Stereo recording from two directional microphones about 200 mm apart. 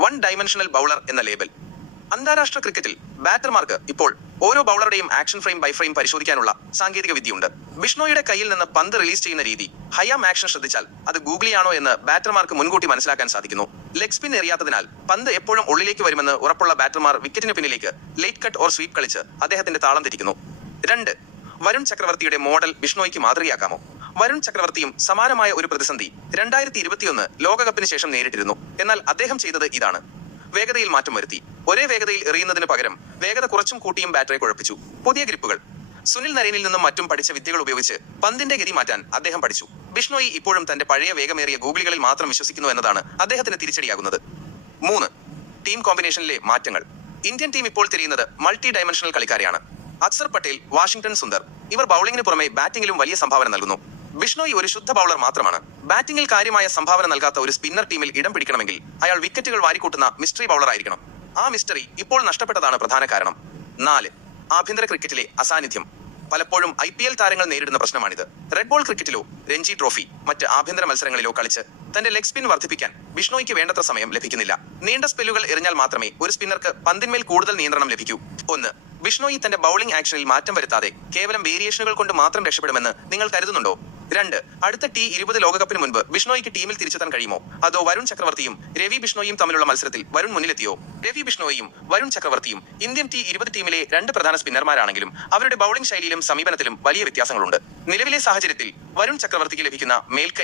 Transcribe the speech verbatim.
One dimensional bowler എന്ന label. അന്താരാഷ്ട്ര ക്രിക്കറ്റിൽ ബാറ്റർമാർക്ക് ഇപ്പോൾ ഓരോ ബൗളറുടെയും ആക്ഷൻ ഫ്രെയിം ബൈ ഫ്രെയിം പരിശോധിക്കാനുള്ള സാങ്കേതിക വിദ്യയുണ്ട്. ബിഷ്ണോയുടെ കയ്യിൽ നിന്ന് പന്ത് റിലീസ് ചെയ്യുന്ന രീതി, ഹയാം ആക്ഷൻ ശ്രദ്ധിച്ചാൽ അത് ഗൂഗിളിയാണോ എന്ന് ബാറ്റർമാർക്ക് മുൻകൂട്ടി മനസ്സിലാക്കാൻ സാധിക്കുന്നു. ലെഗ് സ്പിൻ എറിയാത്തതിനാൽ പന്ത് എപ്പോഴും ഉള്ളിലേക്ക് വരുമെന്ന് ഉറപ്പുള്ള ബാറ്റർമാർ വിക്കറ്റിന് പിന്നിലേക്ക് ലേറ്റ് കട്ട് ഓർ സ്വീപ്പ് കളിച്ച് അദ്ദേഹത്തിന്റെ താളം തെറ്റിക്കുന്നു. രണ്ട്, വരുൺ ചക്രവർത്തിയുടെ മോഡൽ ബിഷ്ണോയ്ക്ക് മാതൃകയാക്കാമോ? വരുൺ ചക്രവർത്തിയും സമാനമായ ഒരു പ്രതിസന്ധി രണ്ടായിരത്തി ഇരുപത്തിയൊന്ന് ലോകകപ്പിന് ശേഷം നേരിട്ടിരുന്നു. എന്നാൽ അദ്ദേഹം ചെയ്തത് ഇതാണ്: വേഗതയിൽ മാറ്റം വരുത്തി. ഒരേ വേഗതയിൽ എറിയുന്നതിന് പകരം വേഗത കുറച്ചും കൂട്ടിയും ബാറ്ററെ കുഴപ്പിച്ചു. പുതിയ ഗ്രിപ്പുകൾ, സുനിൽ നരേനിൽ നിന്നും മറ്റും പഠിച്ച വിദ്യകൾ ഉപയോഗിച്ച് പന്തിന്റെ ഗതി മാറ്റാൻ അദ്ദേഹം പഠിച്ചു. ബിഷ്ണോയി ഇപ്പോഴും തന്റെ പഴയ വേഗമേറിയ ഗൂഗിളുകളിൽ മാത്രം വിശ്വസിക്കുന്നു എന്നതാണ് അദ്ദേഹത്തിന് തിരിച്ചടിയാകുന്നത്. മൂന്ന്, ടീം കോമ്പിനേഷനിലെ മാറ്റങ്ങൾ. ഇന്ത്യൻ ടീം ഇപ്പോൾ തിരിയുന്നത് multi dimensional കളിക്കാരെയാണ്. Axar Patel, Washington Sundar, ഇവർ ബൌളിംഗിന് പുറമെ ബാറ്റിംഗിലും വലിയ സംഭാവന നൽകുന്നു. ബിഷ്ണോയി ഒരു ശുദ്ധ ബൗളർ മാത്രമാണ്. ബാറ്റിംഗിൽ കാര്യമായ സംഭാവന നൽകാത്ത ഒരു സ്പിന്നർ ടീമിൽ ഇടം പിടിക്കണമെങ്കിൽ അയാൾ വിക്കറ്റുകൾ വാരിക്കൂട്ടുന്ന മിസ്റ്ററി ബൗളർ ആയിരിക്കണം. ആ മിസ്റ്ററി ഇപ്പോൾ നഷ്ടപ്പെട്ടതാണ് പ്രധാന കാരണം. നാല്, ആഭ്യന്തര ക്രിക്കറ്റിലെ അസാന്നിധ്യം. പലപ്പോഴും ഐ പി എൽ താരങ്ങൾ നേരിടുന്ന പ്രശ്നമാണിത്. റെഡ് ബോൾ ക്രിക്കറ്റിലോ രഞ്ജി ട്രോഫി മറ്റ് ആഭ്യന്തര മത്സരങ്ങളിലോ കളിച്ച് തന്റെ ലെഗ് സ്പിൻ വർദ്ധിപ്പിക്കാൻ ബിഷ്ണോയ്ക്ക് വേണ്ടത്ര സമയം ലഭിക്കുന്നില്ല. നീണ്ട സ്പെല്ലുകൾ എറിഞ്ഞാൽ മാത്രമേ ഒരു സ്പിന്നർക്ക് പന്തിന്മേൽ കൂടുതൽ നിയന്ത്രണം ലഭിക്കൂ. ഒന്ന്, ബിഷ്ണോയി തന്റെ ബൌളിംഗ് ആക്ഷനിൽ മാറ്റം വരുത്താതെ കേവലം വേരിയേഷനുകൾ കൊണ്ട് മാത്രം രക്ഷപ്പെടുമെന്ന് നിങ്ങൾ കരുതുന്നുണ്ടോ? രണ്ട്, അടുത്ത ടി ഇരുപത് ലോകകപ്പിന് മുൻപ് ബിഷ്ണോയ്ക്ക് ടീമിൽ തിരിച്ചെത്താൻ കഴിയുമോ? അതോ വരുൺ ചക്രവർത്തിയും രവി ബിഷ്ണോയും തമ്മിലുള്ള മത്സരത്തിൽ വരുൺ മുന്നിലെത്തിയോ? രവി ബിഷ്ണോയും വരുൺ ചക്രവർത്തിയും ഇന്ത്യൻ ടി ഇരുപത് ടീമിലെ രണ്ട് പ്രധാന സ്പിന്നർമാരാണെങ്കിലും അവരുടെ ബൌളിംഗ് ശൈലിയിലും സമീപനത്തിലും വലിയ വ്യത്യാസങ്ങളുണ്ട്. നിലവിലെ സാഹചര്യത്തിൽ വരുൺ ചക്രവർത്തിക്ക് ലഭിക്കുന്ന മേൽക്കൈ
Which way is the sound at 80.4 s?
40° left (ahead or behind).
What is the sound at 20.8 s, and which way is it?
Speech, 40° left (ahead or behind).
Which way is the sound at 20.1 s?
40° left (ahead or behind).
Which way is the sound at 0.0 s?
40° left (ahead or behind).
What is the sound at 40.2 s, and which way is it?
A man's voice, 45° left (ahead or behind).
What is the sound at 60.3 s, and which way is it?
A man's voice, 40° left (ahead or behind).